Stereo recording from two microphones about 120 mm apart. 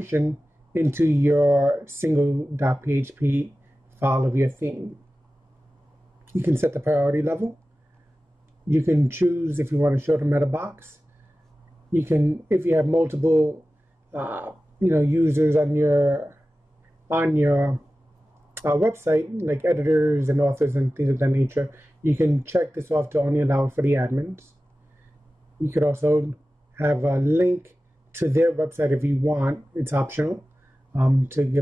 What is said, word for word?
into your single.php file of your theme. You can set the priority level. You can choose if you want to show the meta box. You can, if you have multiple, uh, you know, users on your on your uh, website, like editors and authors and things of that nature, you can check this off to only allow it for the admins. You could also have a link to their website if you want. It's optional um, to give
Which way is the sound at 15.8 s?
20° right (ahead or behind).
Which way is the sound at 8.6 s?
20° right (ahead or behind).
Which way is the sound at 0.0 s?
20° right (ahead or behind).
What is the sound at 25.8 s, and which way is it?
Speech, 20° right (ahead or behind).